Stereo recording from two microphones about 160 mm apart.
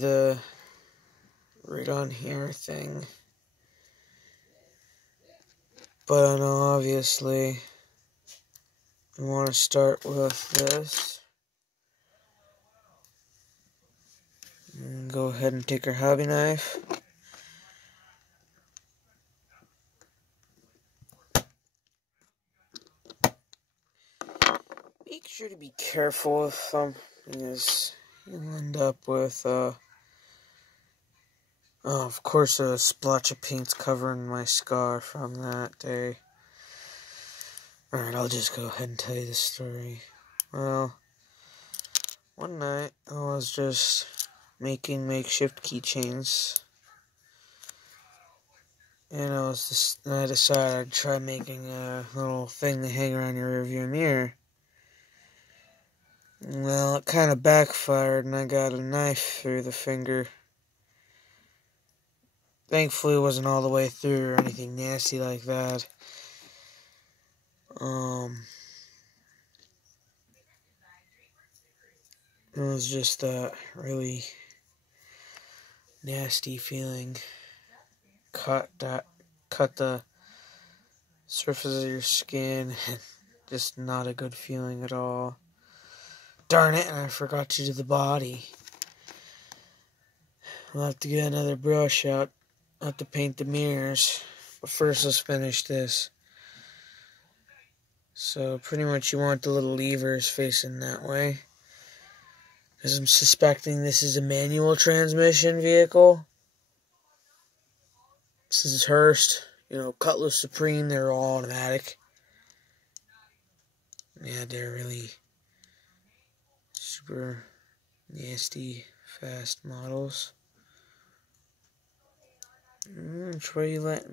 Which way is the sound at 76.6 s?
55° left (ahead or behind).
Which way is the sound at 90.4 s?
25° right (ahead or behind).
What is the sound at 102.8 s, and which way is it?
Speech, 20° right (ahead or behind).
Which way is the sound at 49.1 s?
20° right (ahead or behind).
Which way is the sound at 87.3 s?
20° right (ahead or behind).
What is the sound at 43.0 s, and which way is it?
Speech, 40° left (ahead or behind).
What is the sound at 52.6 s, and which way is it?
Speech, 65° left (ahead or behind).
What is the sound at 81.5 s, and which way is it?
Speech, 65° left (ahead or behind).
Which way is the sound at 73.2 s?
45° left (ahead or behind).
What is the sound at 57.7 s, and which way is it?
Speech, 45° left (ahead or behind).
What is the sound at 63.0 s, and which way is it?
Speech, 45° left (ahead or behind).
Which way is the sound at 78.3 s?
55° left (ahead or behind).